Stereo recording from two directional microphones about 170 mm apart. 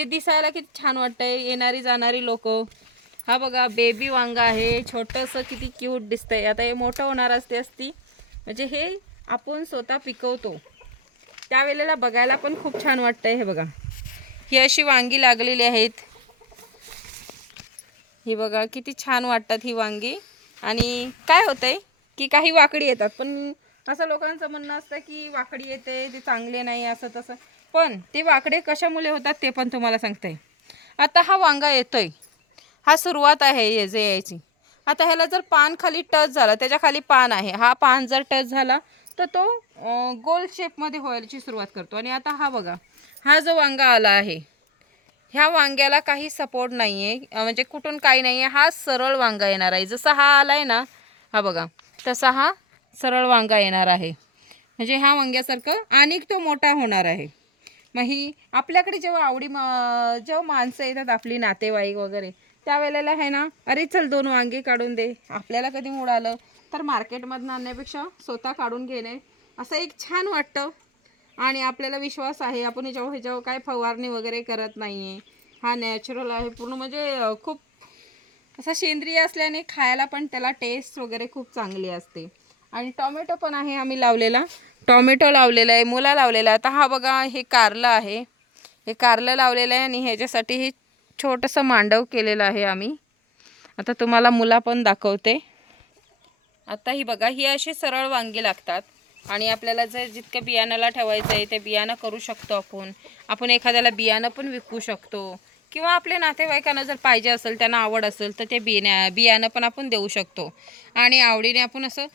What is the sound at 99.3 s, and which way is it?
Speech, 25° right (ahead or behind).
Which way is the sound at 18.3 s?
15° left (ahead or behind).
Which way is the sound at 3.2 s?
70° right (ahead or behind).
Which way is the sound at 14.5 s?
35° right (ahead or behind).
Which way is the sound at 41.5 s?
90° right.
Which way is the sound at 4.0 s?
45° right (ahead or behind).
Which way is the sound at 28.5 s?
90° right.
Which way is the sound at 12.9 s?
90° right.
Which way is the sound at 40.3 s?
55° right (ahead or behind).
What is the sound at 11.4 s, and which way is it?
Speech, 90° right.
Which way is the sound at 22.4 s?
60° right (ahead or behind).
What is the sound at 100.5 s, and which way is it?
Speech, 10° right (ahead or behind).